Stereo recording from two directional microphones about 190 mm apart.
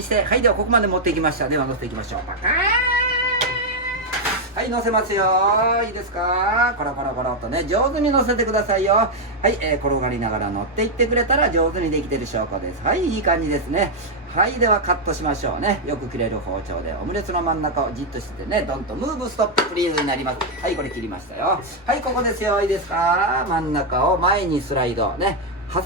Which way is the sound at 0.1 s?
50° right (ahead or behind).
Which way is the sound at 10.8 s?
35° right (ahead or behind).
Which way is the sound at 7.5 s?
30° right (ahead or behind).